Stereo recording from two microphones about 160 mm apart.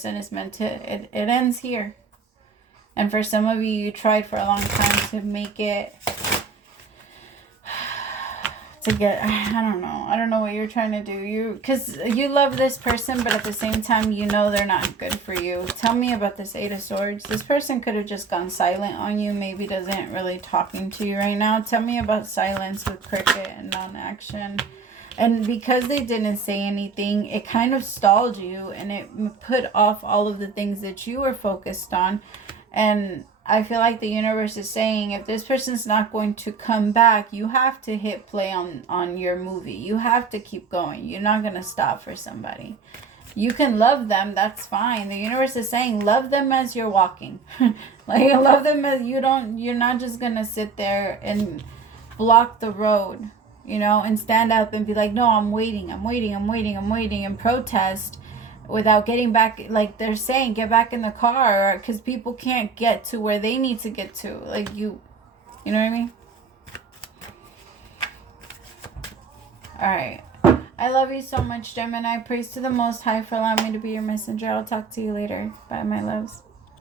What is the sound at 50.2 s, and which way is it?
Speech, 45° left (ahead or behind).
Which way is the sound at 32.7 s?
50° left (ahead or behind).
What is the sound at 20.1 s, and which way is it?
Speech, 45° left (ahead or behind).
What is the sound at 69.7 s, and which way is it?
Speech, 45° left (ahead or behind).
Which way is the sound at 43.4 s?
50° left (ahead or behind).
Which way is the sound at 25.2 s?
50° left (ahead or behind).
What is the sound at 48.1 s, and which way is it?
Speech, 55° left (ahead or behind).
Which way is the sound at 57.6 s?
50° left (ahead or behind).